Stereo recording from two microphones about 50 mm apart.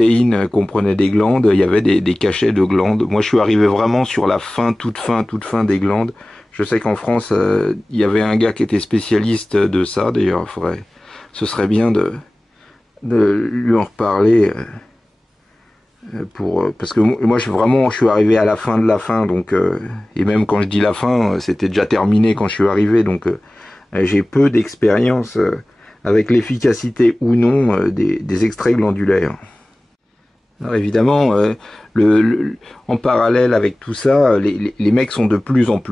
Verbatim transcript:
protéines qu'on prenait des glandes, il y avait des, des cachets de glandes. Moi je suis arrivé vraiment sur la fin, toute fin, toute fin des glandes. Je sais qu'en France, euh, il y avait un gars qui était spécialiste de ça, d'ailleurs, faudrait, ce serait bien de, de lui en reparler, euh, pour, parce que moi je, vraiment je suis arrivé à la fin de la fin, donc, euh, et même quand je dis la fin, c'était déjà terminé quand je suis arrivé, donc euh, j'ai peu d'expérience euh, avec l'efficacité ou non euh, des, des extraits glandulaires. Alors évidemment, euh, le, le, en parallèle avec tout ça, les, les, les mecs sont de plus en plus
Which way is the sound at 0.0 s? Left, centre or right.
Centre.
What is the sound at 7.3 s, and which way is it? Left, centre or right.
Speech, centre.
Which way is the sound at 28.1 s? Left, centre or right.
Centre.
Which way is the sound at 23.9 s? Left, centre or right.
Left.